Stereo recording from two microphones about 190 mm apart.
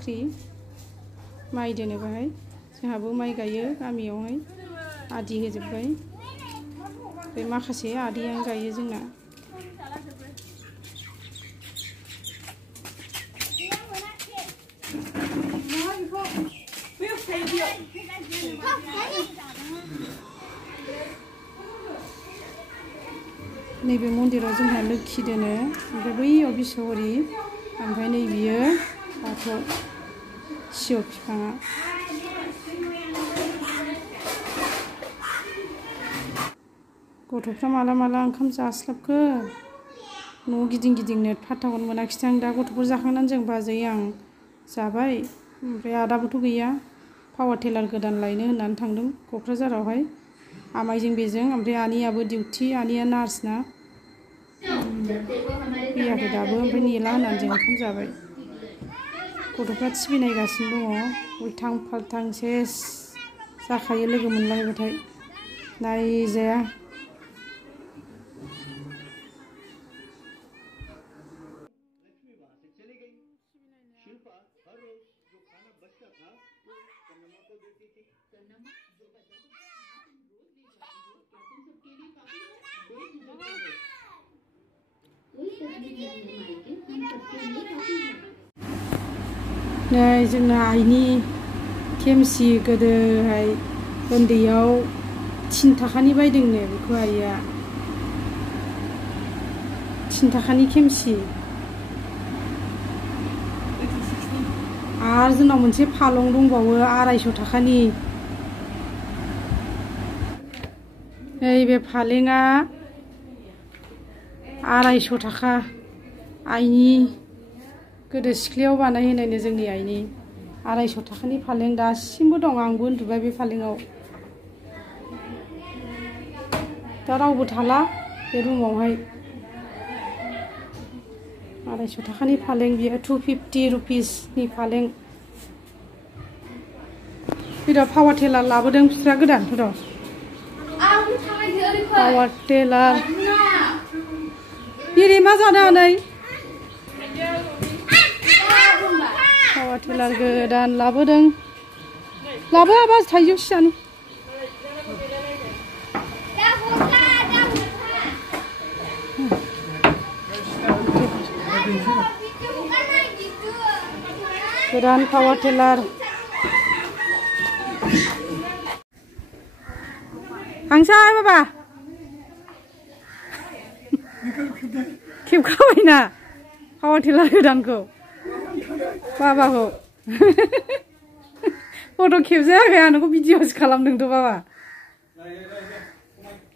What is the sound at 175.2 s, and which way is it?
Speech, 10° left (ahead or behind).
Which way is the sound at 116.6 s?
Centre (ahead or behind).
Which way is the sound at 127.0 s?
Centre (ahead or behind).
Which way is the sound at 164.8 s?
Centre (ahead or behind).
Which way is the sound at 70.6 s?
Centre (ahead or behind).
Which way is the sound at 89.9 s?
Centre (ahead or behind).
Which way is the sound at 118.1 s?
Centre (ahead or behind).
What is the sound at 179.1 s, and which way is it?
A woman's voice, 5° left (ahead or behind).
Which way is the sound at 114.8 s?
5° left (ahead or behind).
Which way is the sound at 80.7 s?
20° left (ahead or behind).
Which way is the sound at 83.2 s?
10° left (ahead or behind).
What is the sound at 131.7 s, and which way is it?
A woman's voice, 5° left (ahead or behind).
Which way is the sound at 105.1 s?
5° left (ahead or behind).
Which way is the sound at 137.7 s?
Centre (ahead or behind).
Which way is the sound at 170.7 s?
10° left (ahead or behind).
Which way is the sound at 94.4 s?
5° left (ahead or behind).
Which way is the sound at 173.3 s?
10° left (ahead or behind).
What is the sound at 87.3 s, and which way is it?
A child's voice, 25° right (ahead or behind).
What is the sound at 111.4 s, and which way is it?
Speech, centre (ahead or behind).